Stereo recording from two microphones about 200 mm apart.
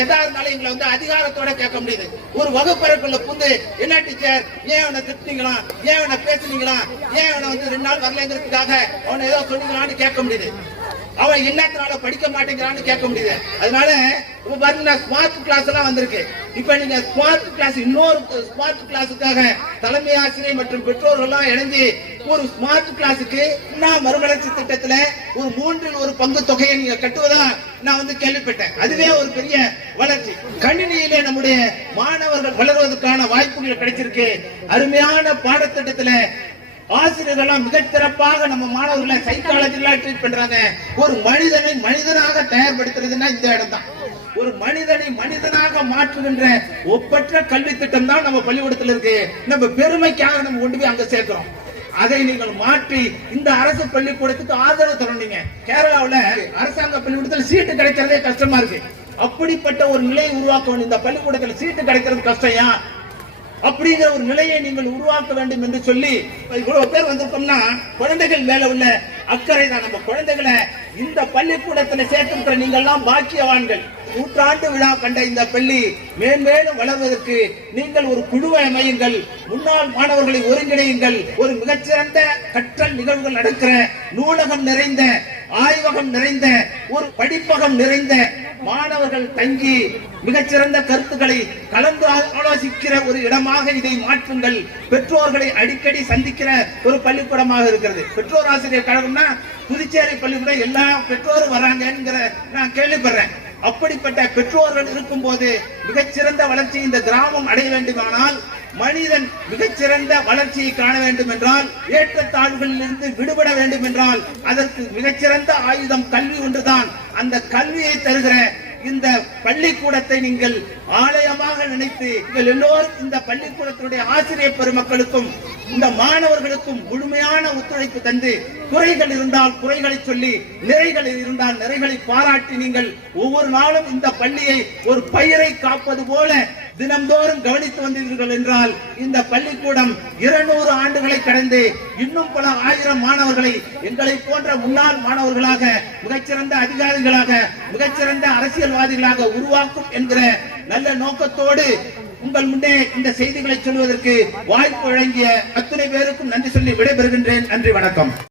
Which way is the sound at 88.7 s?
55° right (ahead or behind).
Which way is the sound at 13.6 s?
55° right (ahead or behind).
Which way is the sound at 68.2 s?
55° right (ahead or behind).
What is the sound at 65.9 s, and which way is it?
Speech, 55° right (ahead or behind).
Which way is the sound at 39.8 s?
50° right (ahead or behind).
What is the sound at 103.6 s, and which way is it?
A man's voice, 55° right (ahead or behind).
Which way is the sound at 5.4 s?
50° right (ahead or behind).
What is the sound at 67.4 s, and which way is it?
A man's voice, 55° right (ahead or behind).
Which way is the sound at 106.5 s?
55° right (ahead or behind).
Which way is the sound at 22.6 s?
55° right (ahead or behind).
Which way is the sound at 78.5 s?
50° right (ahead or behind).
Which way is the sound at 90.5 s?
55° right (ahead or behind).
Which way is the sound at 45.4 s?
55° right (ahead or behind).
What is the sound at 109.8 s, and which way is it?
A man's voice, 55° right (ahead or behind).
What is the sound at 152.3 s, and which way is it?
A man's voice, 55° right (ahead or behind).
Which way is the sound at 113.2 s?
55° right (ahead or behind).